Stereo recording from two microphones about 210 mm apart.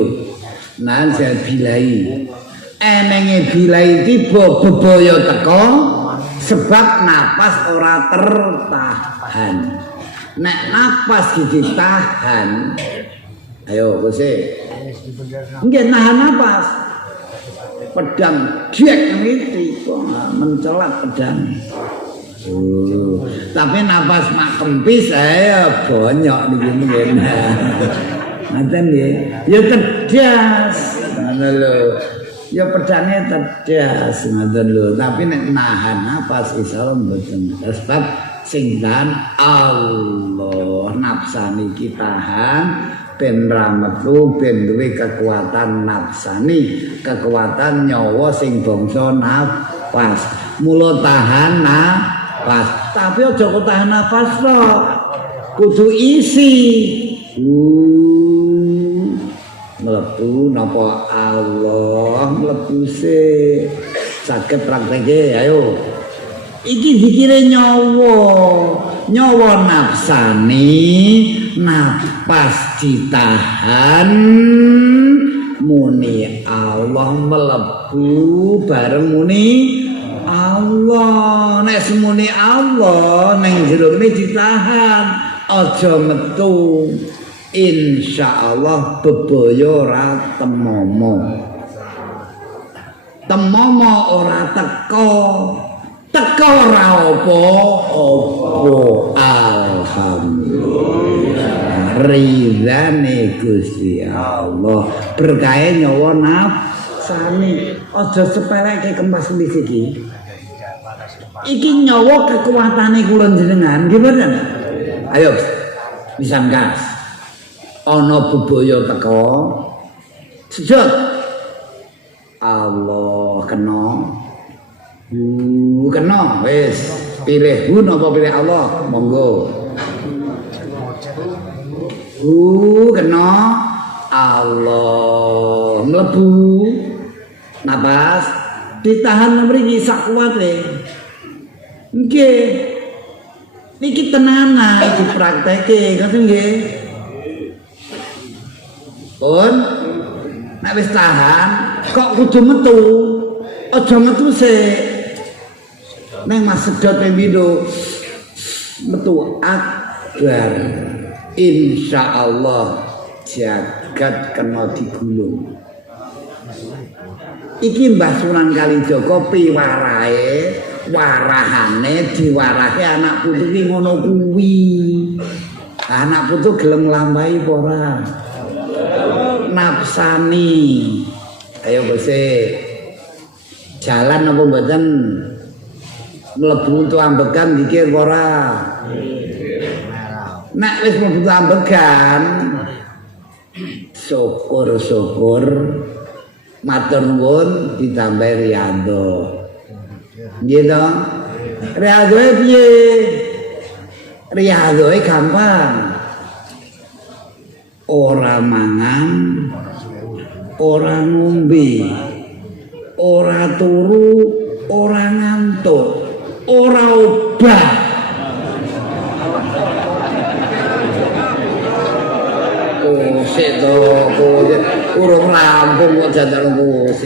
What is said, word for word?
nãy sẽ phi lấy em nghe phi lấy thì bộ bộ bộ yo teko sebab napas ora tertahan nek napas ditahan ayo bose nggih nahan napas pedang jek niki kok mencelat pedang oh, tapi napas mak kempis ayo bonyok niki mungkin ngaten nggih ya tedas ngono lho ya pedangnya tedas ngoten lho tapi nek nahan napas iso mboten sebab sing Allah nafsani kitahan ben rametu ben duwe kekuatan nafsani kekuatan nyawa sing bangsa nafas mula tahan nafas tapi aja kok tahan nafas tok kudu isi uh mlebu napa Allah mlebu se saged prakteke ayo iki dikire nyawa nyawa nafsani napas ditahan muni Allah mlebu bareng muni Allah nek semuni Allah ning jero ne ditahan aja metu insyaallah bebaya ora temomo temomo ora teko teko ora apa-apa alhamdulillah ridane Gusti Allah berkah nyawa nafsani aja sepeleke kempas iki iki nyawa kekuatane kula jenengan nggih mboten ayo pisan gas ana bebaya teko sejot Allah kena uh, kena wis pilih hu napa pilih Allah monggo uh, kena Allah mlebu napas ditahan mriki sak kuwate nggih niki tenanan diprakteke ngoten nggih pun nek wis tahan kok kudu metu aja metu sik neng mas sedot pembido metu akbar insyaallah jagat kena digulung iki Mbah Sunan Kalijaga piwarahe warahane diwarahe anak putu ki ngono kuwi anak putu gelem nglampahi apa ora nafsani ayo bose jalan apa mboten mlebu tu ambegan dikir ora nek wis mlebu ambegan syukur-syukur matur nuwun ditambah riyadho nggih to riyadhoe piye riyadhoe gampang ora mangan ora ngombe ora turu ora ngantuk ora obah oh sik to urung rampung kok jandal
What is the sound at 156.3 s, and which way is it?
Speech, 55° right (ahead or behind).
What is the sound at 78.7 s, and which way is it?
A man's voice, 55° right (ahead or behind).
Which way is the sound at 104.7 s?
55° right (ahead or behind).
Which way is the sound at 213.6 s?
50° right (ahead or behind).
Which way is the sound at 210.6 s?
55° right (ahead or behind).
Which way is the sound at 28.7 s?
55° right (ahead or behind).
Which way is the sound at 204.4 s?
55° right (ahead or behind).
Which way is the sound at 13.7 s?
55° right (ahead or behind).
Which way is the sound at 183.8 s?
55° right (ahead or behind).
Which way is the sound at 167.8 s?
55° right (ahead or behind).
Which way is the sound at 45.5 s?
50° right (ahead or behind).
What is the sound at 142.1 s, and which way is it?
Speech, 55° right (ahead or behind).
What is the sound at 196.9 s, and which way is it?
A man's voice, 55° right (ahead or behind).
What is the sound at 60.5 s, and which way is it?
A man's voice, 55° right (ahead or behind).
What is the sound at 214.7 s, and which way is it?
A woman's voice, 55° right (ahead or behind).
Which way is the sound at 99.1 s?
55° right (ahead or behind).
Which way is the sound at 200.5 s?
55° right (ahead or behind).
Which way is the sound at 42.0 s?
55° right (ahead or behind).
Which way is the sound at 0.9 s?
55° right (ahead or behind).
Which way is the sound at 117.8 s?
55° right (ahead or behind).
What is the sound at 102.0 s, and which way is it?
Speech, 55° right (ahead or behind).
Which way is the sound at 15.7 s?
55° right (ahead or behind).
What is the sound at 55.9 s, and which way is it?
A man's voice, 60° right (ahead or behind).